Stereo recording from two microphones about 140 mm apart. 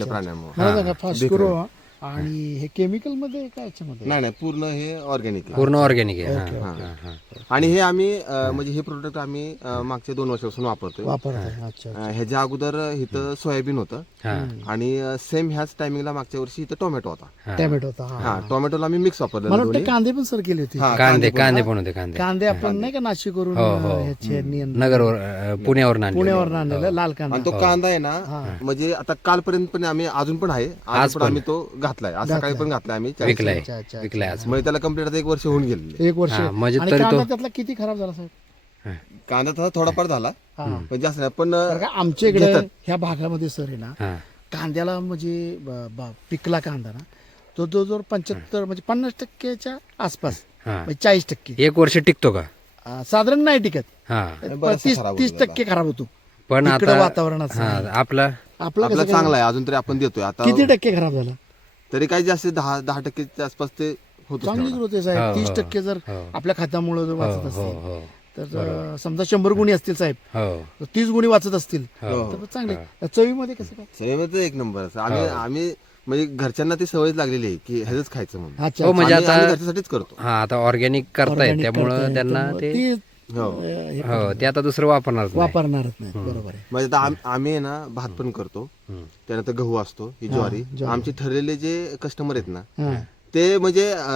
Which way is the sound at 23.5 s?
5° left (ahead or behind).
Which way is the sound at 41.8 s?
30° right (ahead or behind).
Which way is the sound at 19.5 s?
40° right (ahead or behind).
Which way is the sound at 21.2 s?
Centre (ahead or behind).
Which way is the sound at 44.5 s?
Centre (ahead or behind).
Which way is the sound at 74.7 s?
15° left (ahead or behind).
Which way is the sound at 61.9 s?
5° left (ahead or behind).